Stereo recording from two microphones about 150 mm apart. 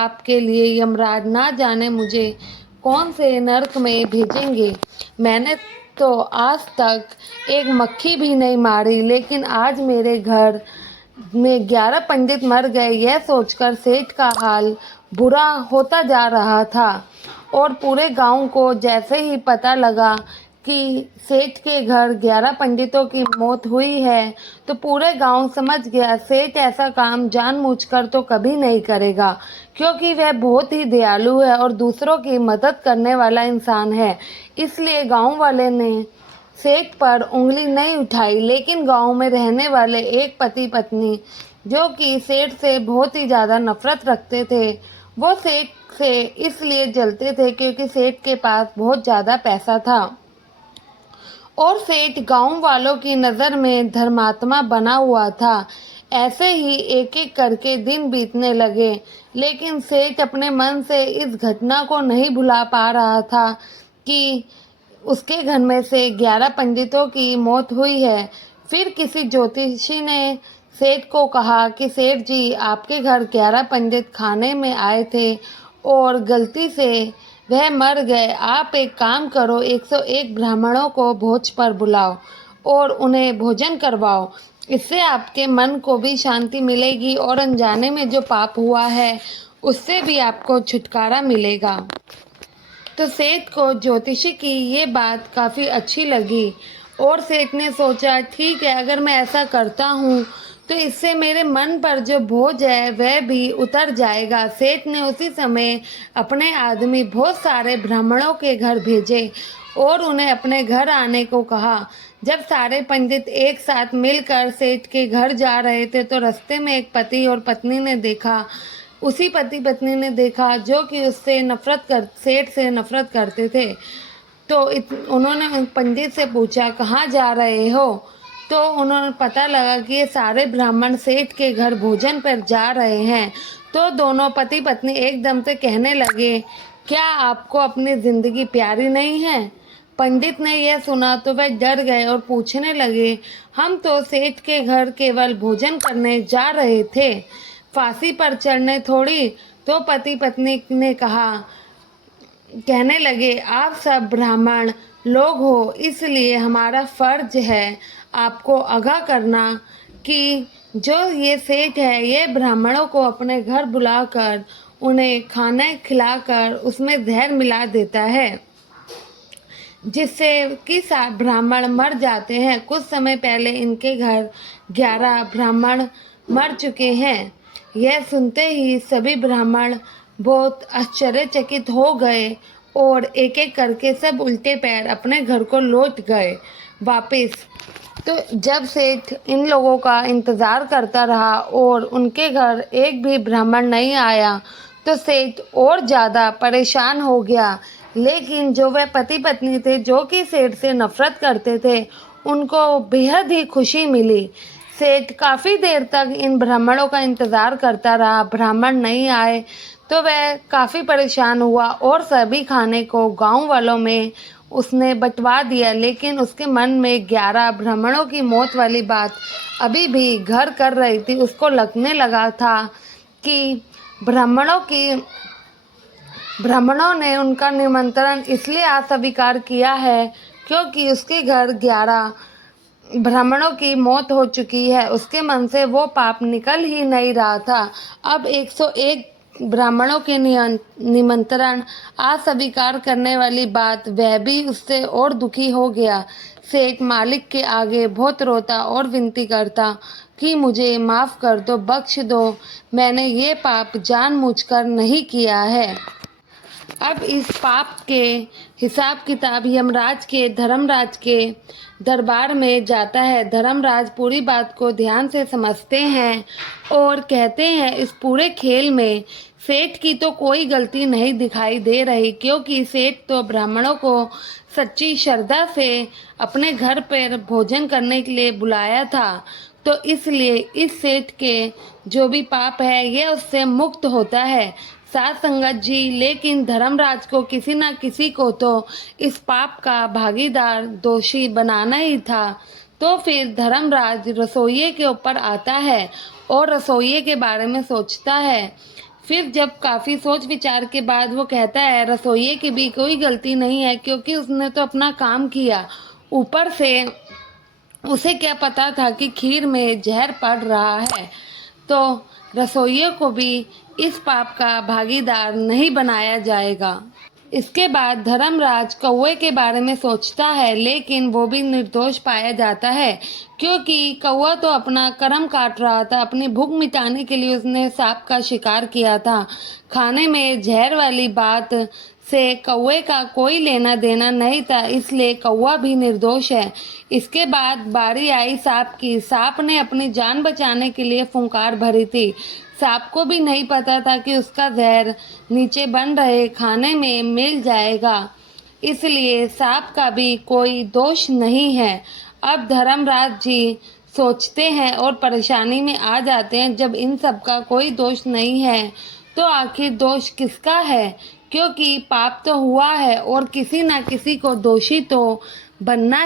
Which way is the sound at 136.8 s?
40° right (ahead or behind).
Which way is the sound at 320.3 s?
45° right (ahead or behind).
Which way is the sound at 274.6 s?
40° right (ahead or behind).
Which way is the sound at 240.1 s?
40° right (ahead or behind).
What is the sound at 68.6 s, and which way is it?
A woman's voice, 25° right (ahead or behind).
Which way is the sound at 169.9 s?
45° right (ahead or behind).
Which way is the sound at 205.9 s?
10° right (ahead or behind).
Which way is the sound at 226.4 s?
15° right (ahead or behind).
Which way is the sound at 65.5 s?
15° right (ahead or behind).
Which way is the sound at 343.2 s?
45° right (ahead or behind).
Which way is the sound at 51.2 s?
25° right (ahead or behind).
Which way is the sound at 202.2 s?
5° right (ahead or behind).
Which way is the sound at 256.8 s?
40° right (ahead or behind).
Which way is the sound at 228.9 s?
15° right (ahead or behind).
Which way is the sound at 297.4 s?
35° right (ahead or behind).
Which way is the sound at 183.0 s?
55° right (ahead or behind).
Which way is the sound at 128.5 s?
50° right (ahead or behind).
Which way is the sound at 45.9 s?
25° right (ahead or behind).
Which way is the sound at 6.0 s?
30° right (ahead or behind).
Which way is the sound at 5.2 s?
40° right (ahead or behind).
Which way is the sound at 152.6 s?
50° right (ahead or behind).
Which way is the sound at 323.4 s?
40° right (ahead or behind).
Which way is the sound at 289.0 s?
50° right (ahead or behind).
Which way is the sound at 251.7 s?
20° right (ahead or behind).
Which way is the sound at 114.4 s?
50° right (ahead or behind).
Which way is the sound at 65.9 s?
30° right (ahead or behind).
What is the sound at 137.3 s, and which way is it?
A woman's voice, 40° right (ahead or behind).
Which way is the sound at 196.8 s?
20° right (ahead or behind).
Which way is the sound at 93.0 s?
40° right (ahead or behind).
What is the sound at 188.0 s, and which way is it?
A woman's voice, 30° right (ahead or behind).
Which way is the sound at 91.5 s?
35° right (ahead or behind).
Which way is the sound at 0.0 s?
40° right (ahead or behind).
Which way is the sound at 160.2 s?
50° right (ahead or behind).